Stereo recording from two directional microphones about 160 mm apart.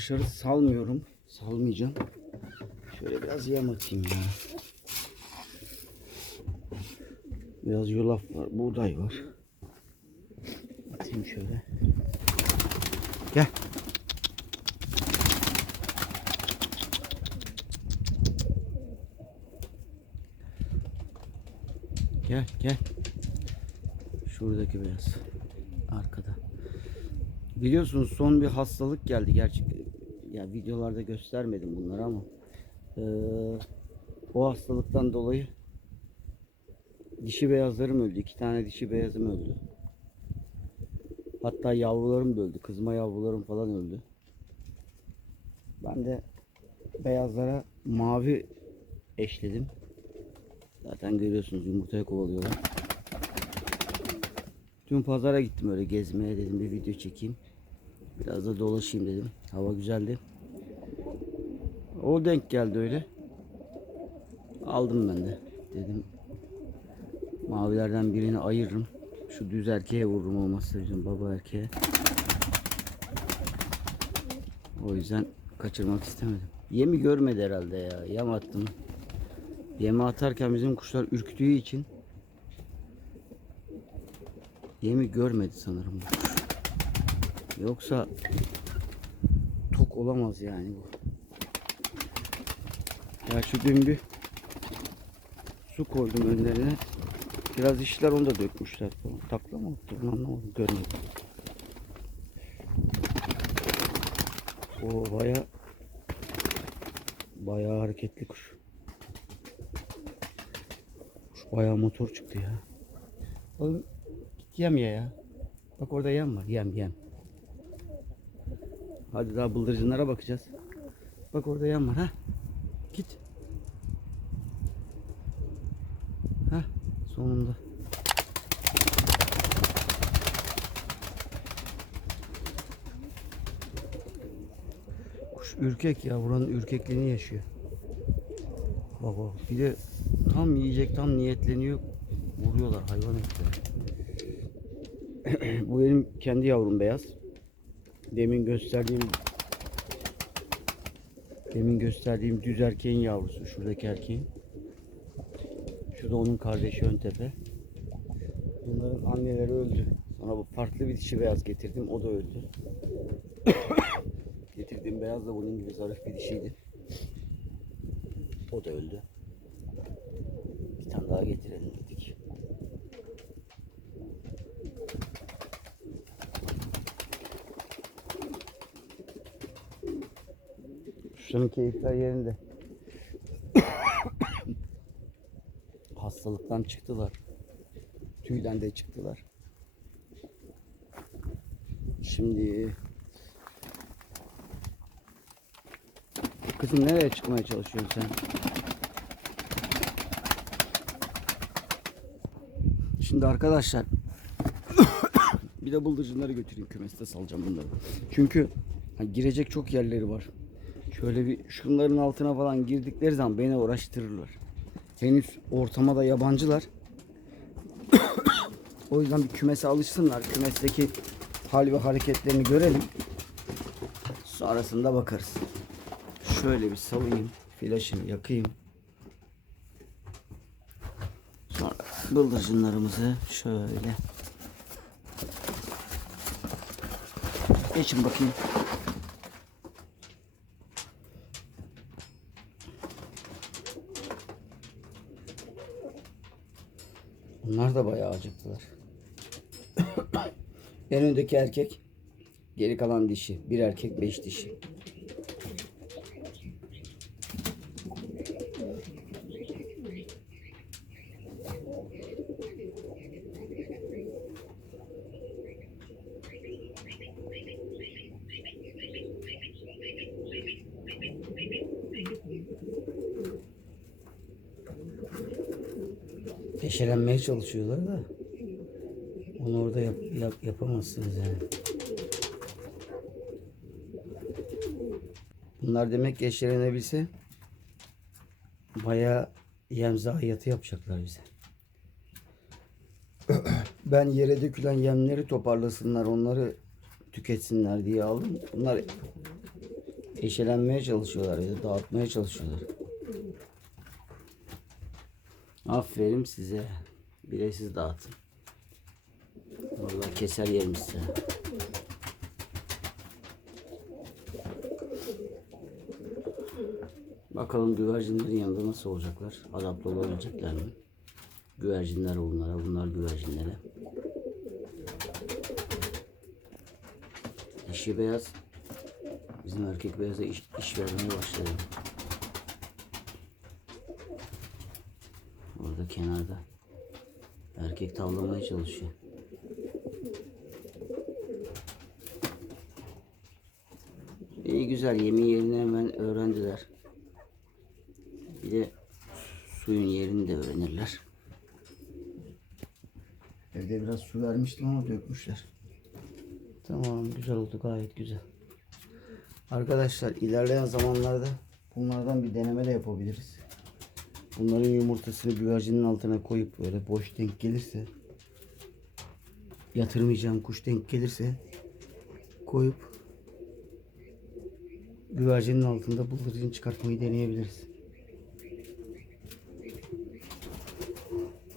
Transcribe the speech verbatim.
Dışarı salmıyorum. Salmayacağım. Şöyle biraz yem atayım ya. Biraz yulaf var. Buğday var. Atayım şöyle. Gel. Gel gel. Şuradaki beyaz. Arkada. Biliyorsunuz son bir hastalık geldi. Gerçi ya videolarda göstermedim bunları ama ee, o hastalıktan dolayı dişi beyazlarım öldü. İki tane dişi beyazım öldü. Hatta yavrularım da öldü. Kızma yavrularım falan öldü. Ben de beyazlara mavi eşledim. Zaten görüyorsunuz yumurtaya kovalıyorlar. Dün pazara gittim öyle gezmeye, dedim bir video çekeyim. Biraz da dolaşayım dedim. Hava güzeldi. O denk geldi öyle. Aldım ben de. Dedim mavilerden birini ayırırım. Şu düz erkeğe vururum, olmazsa bizim baba erkeğe. O yüzden kaçırmak istemedim. Yemi görmedi herhalde ya. Yem attım. Yemi atarken bizim kuşlar ürktüğü için yemi görmedi sanırım bu kuş. Yoksa tok olamaz yani bu. Ya şu dün bir su koydum önlerine. Biraz işler onu da dökmüşler falan. Takla mı attı? Anlamadım. Görmedim. O baya baya hareketli kuş. Kuş baya motor çıktı ya. Oğlum yem ye ya. Bak orada yem var. Yem yem. Hadi daha bıldırcınlara bakacağız. Bak orada yem var ha. Git. Ha sonunda. Kuş ürkek ya. Buranın ürkekliğini yaşıyor. Bak bak. Bir de tam yiyecek, tam niyetleniyor. Vuruyorlar hayvan etleri. Bu benim kendi yavrum beyaz. Demin gösterdiğim Demin gösterdiğim düz erkeğin yavrusu. Şuradaki erkeğin. Şurada onun kardeşi ön tepe. Bunların anneleri öldü. Sonra bu farklı bir dişi beyaz getirdim. O da öldü. Getirdiğim beyaz da bunun gibi zarif bir dişiydi. O da öldü. Bir tane daha getirelim dedik. Şunun keyifler yerinde. Hastalıktan çıktılar. Tüyden de çıktılar. Şimdi Kızım nereye çıkmaya çalışıyorsun sen? Şimdi arkadaşlar bir de bıldırcınları götüreyim, kümeste salacağım bunları. Çünkü hani girecek çok yerleri var. Şöyle bir şunların altına falan girdikleri zaman beni uğraştırırlar. Henüz ortama da yabancılar. O yüzden bir kümese alışsınlar. Kümesteki hal ve hareketlerini görelim. Sonrasında bakarız. Şöyle bir salayım. Flaşını yakayım. Sonra bıldırcınlarımızı şöyle. Geçin bakayım. Bunlar da bayağı acıktılar. En öndeki erkek, geri kalan dişi. Bir erkek, beş dişi. Peşelenmeye çalışıyorlar da onu orada yap, yap, yapamazsınız yani. Bunlar demek ki eşelenebilse bayağı yem zayiatı yapacaklar bize. Ben yere dökülen yemleri toparlasınlar, onları tüketsinler diye aldım. Bunlar eşelenmeye çalışıyorlar ya da dağıtmaya çalışıyorlar. Aferin size. Bireysiz dağıtın. Vallahi keser yerim size. Bakalım güvercinlerin yanında nasıl olacaklar? Adapte olabilecekler mi? Güvercinler onlara, bunlar güvercinlere. Dişi beyaz. Bizim erkek beyaza iş, iş vermeye başladı. Orada kenarda erkek tavlamaya çalışıyor. İyi güzel, yemin yerini hemen öğrendiler. Bir de suyun yerini de öğrenirler. Evde biraz su vermiştim ama dökmüşler. Tamam, güzel oldu, gayet güzel. Arkadaşlar ilerleyen zamanlarda bunlardan bir deneme de yapabiliriz. Bunların yumurtasını güvercinin altına koyup böyle boş denk gelirse, yatırmayacağım kuş denk gelirse koyup güvercinin altında bıldırcın çıkartmayı deneyebiliriz.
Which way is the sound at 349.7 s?
20° left (ahead or behind).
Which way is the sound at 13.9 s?
10° left (ahead or behind).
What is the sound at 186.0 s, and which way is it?
Speech, 15° left (ahead or behind).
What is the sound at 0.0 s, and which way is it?
Speech, 25° left (ahead or behind).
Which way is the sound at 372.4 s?
20° left (ahead or behind).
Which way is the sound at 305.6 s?
10° left (ahead or behind).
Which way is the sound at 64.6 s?
10° left (ahead or behind).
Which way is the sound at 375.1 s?
10° left (ahead or behind).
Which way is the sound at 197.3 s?
15° left (ahead or behind).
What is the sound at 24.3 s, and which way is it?
Speech, 10° left (ahead or behind).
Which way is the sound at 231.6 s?
25° left (ahead or behind).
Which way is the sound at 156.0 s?
10° left (ahead or behind).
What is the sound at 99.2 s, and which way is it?
Speech, 5° left (ahead or behind).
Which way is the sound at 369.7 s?
10° left (ahead or behind).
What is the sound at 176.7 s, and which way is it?
Bird, 55° right (ahead or behind).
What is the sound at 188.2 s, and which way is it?
Speech, 25° left (ahead or behind).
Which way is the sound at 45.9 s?
20° left (ahead or behind).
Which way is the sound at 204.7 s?
50° left (ahead or behind).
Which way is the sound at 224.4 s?
25° left (ahead or behind).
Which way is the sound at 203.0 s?
10° left (ahead or behind).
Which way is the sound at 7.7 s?
10° left (ahead or behind).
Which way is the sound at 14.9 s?
10° left (ahead or behind).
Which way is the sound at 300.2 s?
10° left (ahead or behind).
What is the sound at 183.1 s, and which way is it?
Cough, 15° left (ahead or behind).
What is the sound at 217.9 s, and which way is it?
Cough, 40° left (ahead or behind).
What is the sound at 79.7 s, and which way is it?
Speech, 5° left (ahead or behind).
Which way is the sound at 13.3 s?
15° left (ahead or behind).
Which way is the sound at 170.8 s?
15° left (ahead or behind).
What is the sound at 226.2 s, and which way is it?
Speech, 20° left (ahead or behind).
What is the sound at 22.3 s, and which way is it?
Speech, 10° left (ahead or behind).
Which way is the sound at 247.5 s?
15° left (ahead or behind).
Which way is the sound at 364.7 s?
15° left (ahead or behind).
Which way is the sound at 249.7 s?
15° left (ahead or behind).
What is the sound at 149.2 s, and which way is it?
Bird, 20° right (ahead or behind).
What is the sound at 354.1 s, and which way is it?
Speech, 50° left (ahead or behind).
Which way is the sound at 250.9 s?
10° left (ahead or behind).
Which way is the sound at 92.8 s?
5° left (ahead or behind).